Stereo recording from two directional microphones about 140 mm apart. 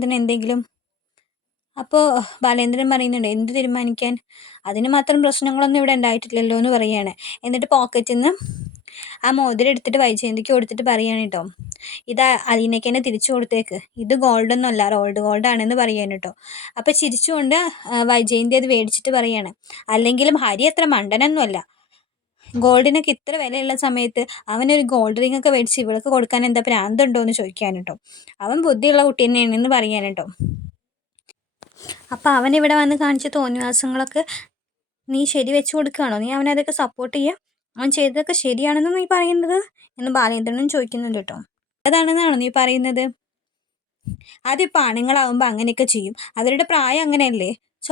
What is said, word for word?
ഇതിനെന്തെങ്കിലും. അപ്പോൾ ബാലേന്ദ്രൻ പറയുന്നുണ്ട്, എന്ത് തീരുമാനിക്കാൻ, അതിന് മാത്രം പ്രശ്നങ്ങളൊന്നും ഇവിടെ ഉണ്ടായിട്ടില്ലല്ലോ എന്ന് പറയുകയാണ്. എന്നിട്ട് പോക്കറ്റിൽ നിന്ന് ആ മോതിരം എടുത്തിട്ട് വൈജയന്തിക്ക് കൊടുത്തിട്ട് പറയുകയാണ് കേട്ടോ, ഇത് അലീനയ്ക്ക് തന്നെ തിരിച്ചു കൊടുത്തേക്ക്, ഇത് ഗോൾഡൊന്നും അല്ല, റോൾഡ് ഗോൾഡാണെന്ന് പറയുകയാണ് കേട്ടോ. അപ്പോൾ ചിരിച്ചുകൊണ്ട് വൈജയന്തി അത് മേടിച്ചിട്ട് പറയുകയാണ്, അല്ലെങ്കിലും ഹരി അത്ര മണ്ടനൊന്നുമല്ല, ഗോൾഡിനൊക്കെ ഇത്ര വിലയുള്ള സമയത്ത് അവനൊരു ഗോൾഡ് റിംഗ് ഒക്കെ മേടിച്ച് ഇവൾക്ക് കൊടുക്കാൻ എന്താ ഭ്രാന്തുണ്ടോ എന്ന് ചോദിക്കാൻ കേട്ടോ. അവൻ ബുദ്ധിയുള്ള കുട്ടി തന്നെയാണെന്ന് പറയാൻ കേട്ടോ. അപ്പോൾ അവനിവിടെ വന്ന് കാണിച്ച തോന്നിവാസങ്ങളൊക്കെ നീ ശരി വെച്ച് കൊടുക്കുകയാണോ, നീ അവനതൊക്കെ സപ്പോർട്ട് ചെയ്യുക, അവൻ ചെയ്തതൊക്കെ ശരിയാണെന്ന് നീ പറയുന്നത് എന്ന് ബാലേന്ദ്രനും ചോദിക്കുന്നുണ്ട് കേട്ടോ. അതാണെന്നാണോ നീ പറയുന്നത്? അതിപ്പോൾ ആണുങ്ങളാവുമ്പോൾ അങ്ങനെയൊക്കെ ചെയ്യും, അവരുടെ പ്രായം അങ്ങനെയല്ലേ,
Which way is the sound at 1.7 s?
40° left (ahead or behind).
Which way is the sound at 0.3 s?
40° left (ahead or behind).